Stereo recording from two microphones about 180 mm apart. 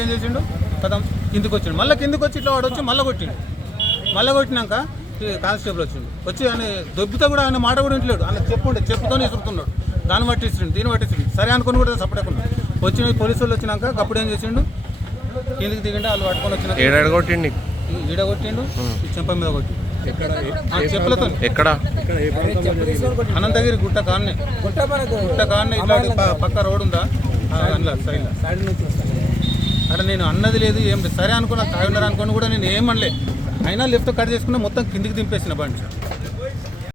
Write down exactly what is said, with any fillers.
ఏం చేసిండు కదా కిందికి వచ్చిండు, మళ్ళీ కిందికి వచ్చి ఇట్లా వాడు వచ్చి మళ్ళీ కొట్టిండు. మళ్ళీ కొట్టినాక కానిస్టేబుల్ వచ్చిండు, వచ్చి ఆయన దొబ్బితో కూడా ఆయన మాట కూడా ఇంట్లేడు, ఆయన చెప్పుండే చెప్పుతోనే ఇసురుతున్నాడు, దాన్ని పట్టించిండు దీన్ని పట్టించిండు. సరే అనుకుని కూడా సపడకుండా వచ్చిన పోలీసు వాళ్ళు వచ్చినాక అప్పుడు ఏం చేసిండు కిందికి దిగండి వాళ్ళు పట్టుకొని వచ్చిన కొట్టిండు ఈడ కొట్టిండు చెంప మీద కొట్టి చెప్పులతో ఎక్కడ అనంతగిరి గుట్ట కాన్నే గుట్ట కాన్నే ఇట్లా పక్క రోడ్ ఉందా సైడ్ అక్కడ నేను అన్నది లేదు ఏం లేదు. సరే అనుకున్నా తాగినారు అనుకుని కూడా నేను ఏమనలే, అయినా లెఫ్ట్ కట్ చేసుకున్నా మొత్తం కిందికి దింపేసిన బండి.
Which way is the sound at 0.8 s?
5° left (ahead or behind).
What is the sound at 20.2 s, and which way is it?
Speech, 60° right (ahead or behind).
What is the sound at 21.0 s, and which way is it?
Speech, 5° left (ahead or behind).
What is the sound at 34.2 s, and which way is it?
Speech, 5° left (ahead or behind).